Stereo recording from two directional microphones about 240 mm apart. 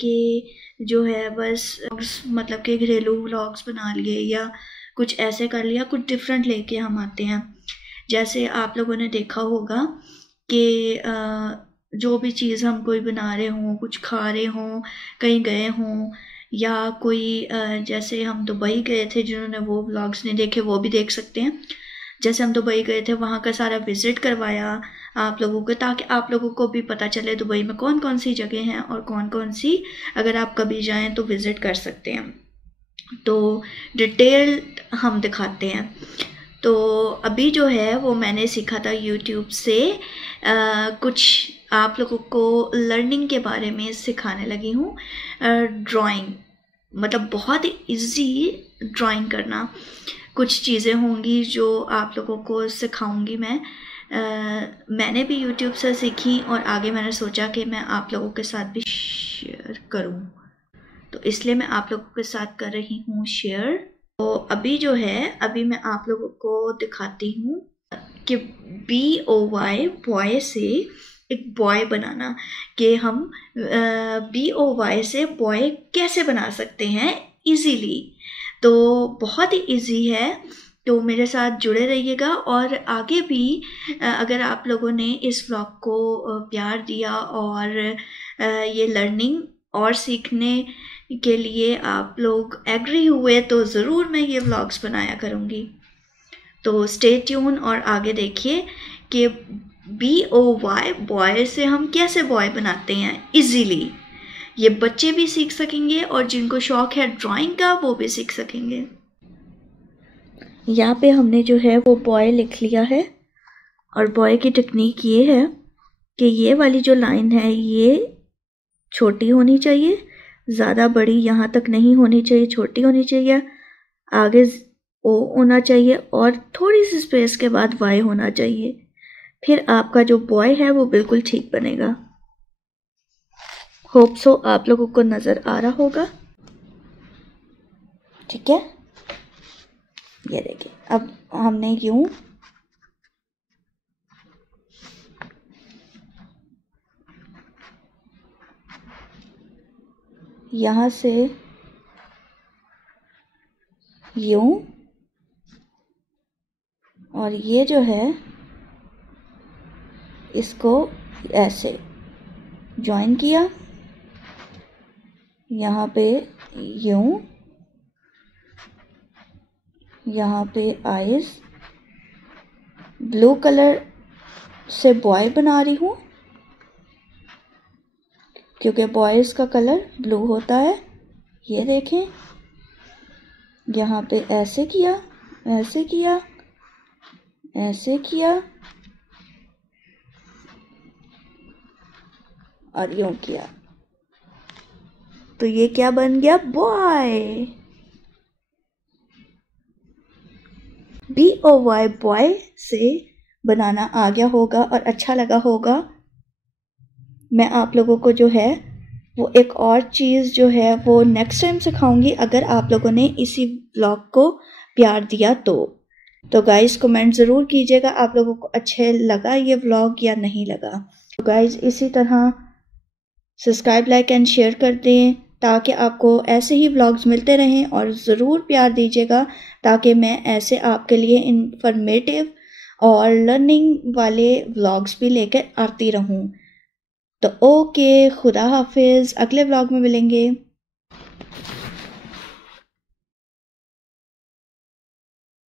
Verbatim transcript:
कि जो है बस मतलब कि घरेलू व्लॉग्स बना लिए या कुछ ऐसे कर लिया, कुछ डिफरेंट लेके हम आते हैं। जैसे आप लोगों ने देखा होगा कि जो भी चीज़ हम कोई बना रहे हों, कुछ खा रहे हों, कहीं गए हों, या कोई जैसे हम दुबई गए थे, जिन्होंने वो व्लॉग्स नहीं देखे वो भी देख सकते हैं। जैसे हम दुबई गए थे, वहाँ का सारा विज़िट करवाया आप लोगों को, ताकि आप लोगों को भी पता चले दुबई में कौन कौन सी जगह हैं और कौन कौन सी अगर आप कभी जाएं तो विज़िट कर सकते हैं। तो डिटेल हम दिखाते हैं। तो अभी जो है वो मैंने सीखा था यूट्यूब से, आ, कुछ आप लोगों को लर्निंग के बारे में सिखाने लगी हूँ। ड्राइंग मतलब बहुत इजी ड्राइंग करना, कुछ चीज़ें होंगी जो आप लोगों को सिखाऊंगी मैं। आ, मैंने भी यूट्यूब से सीखी और आगे मैंने सोचा कि मैं आप लोगों के साथ भी शेयर करूं, तो इसलिए मैं आप लोगों के साथ कर रही हूं शेयर। तो अभी जो है अभी मैं आप लोगों को दिखाती हूं कि बी ओ वाई बॉय से एक बॉय बनाना, कि हम बी ओ वाई से बॉय कैसे बना सकते हैं इजीली। तो बहुत ही इजी है, तो मेरे साथ जुड़े रहिएगा। और आगे भी अगर आप लोगों ने इस व्लॉग को प्यार दिया और ये लर्निंग और सीखने के लिए आप लोग एग्री हुए तो ज़रूर मैं ये व्लॉग्स बनाया करूँगी। तो स्टे ट्यून और आगे देखिए कि बी ओ वाई बॉय से हम कैसे बॉय बनाते हैं इजीली। ये बच्चे भी सीख सकेंगे और जिनको शौक है ड्राइंग का वो भी सीख सकेंगे। यहाँ पे हमने जो है वो बॉय लिख लिया है, और बॉय की टेक्निक ये है कि ये वाली जो लाइन है ये छोटी होनी चाहिए, ज़्यादा बड़ी यहाँ तक नहीं होनी चाहिए, छोटी होनी चाहिए। आगे ओ होना चाहिए और थोड़ी सी स्पेस के बाद वाई होना चाहिए। फिर आपका जो बॉय है वो बिल्कुल ठीक बनेगा। होप सो आप लोगों को नज़र आ रहा होगा। ठीक है, ये देखिए अब हमने यूं यहाँ से यूं, और ये जो है इसको ऐसे जॉइन किया, यहाँ पे यूं, यहाँ पे आईज, ब्लू कलर से बॉय बना रही हूँ क्योंकि बॉयज़ का कलर ब्लू होता है। ये देखें, यहाँ पे ऐसे किया, ऐसे किया, ऐसे किया और यूं किया, तो ये क्या बन गया, boy. B O Y boy से बनाना आ गया होगा और अच्छा लगा होगा। मैं आप लोगों को जो है वो एक और चीज़ जो है वो नेक्स्ट टाइम सिखाऊंगी, अगर आप लोगों ने इसी ब्लॉग को प्यार दिया तो। तो गाइस कमेंट ज़रूर कीजिएगा आप लोगों को अच्छे लगा ये व्लॉग या नहीं लगा। तो गाइस इसी तरह सब्सक्राइब, लाइक एंड शेयर कर दें ताकि आपको ऐसे ही व्लॉग्स मिलते रहें, और ज़रूर प्यार दीजिएगा ताकि मैं ऐसे आपके लिए इंफॉर्मेटिव और लर्निंग वाले व्लॉग्स भी लेकर आती रहूं। तो ओके, खुदा हाफिज़, अगले व्लॉग में मिलेंगे।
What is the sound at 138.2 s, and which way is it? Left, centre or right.
Speech, centre.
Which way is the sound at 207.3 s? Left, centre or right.
Centre.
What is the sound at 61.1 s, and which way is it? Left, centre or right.
Speech, centre.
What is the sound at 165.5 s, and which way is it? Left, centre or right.
Speech, centre.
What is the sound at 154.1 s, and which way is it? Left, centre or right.
Speech, centre.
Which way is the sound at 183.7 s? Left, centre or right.
Centre.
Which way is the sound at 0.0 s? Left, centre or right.
Centre.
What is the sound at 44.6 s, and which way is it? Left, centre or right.
Speech, centre.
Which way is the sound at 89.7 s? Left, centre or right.
Centre.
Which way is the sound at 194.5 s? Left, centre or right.
Centre.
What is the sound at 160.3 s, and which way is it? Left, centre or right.
A woman's voice, centre.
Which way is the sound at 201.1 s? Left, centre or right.
Centre.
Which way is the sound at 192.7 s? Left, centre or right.
Centre.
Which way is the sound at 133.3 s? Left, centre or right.
Centre.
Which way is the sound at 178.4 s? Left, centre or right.
Centre.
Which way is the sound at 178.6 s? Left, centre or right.
Centre.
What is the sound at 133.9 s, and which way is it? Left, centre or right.
Speech, centre.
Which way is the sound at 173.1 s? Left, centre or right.
Centre.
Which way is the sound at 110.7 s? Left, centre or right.
Centre.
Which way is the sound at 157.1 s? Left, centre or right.
Centre.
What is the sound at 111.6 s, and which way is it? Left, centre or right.
Speech, centre.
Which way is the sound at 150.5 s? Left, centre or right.
Centre.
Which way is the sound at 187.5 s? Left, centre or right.
Centre.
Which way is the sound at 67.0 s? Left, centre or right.
Centre.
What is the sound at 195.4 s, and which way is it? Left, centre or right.
Speech, centre.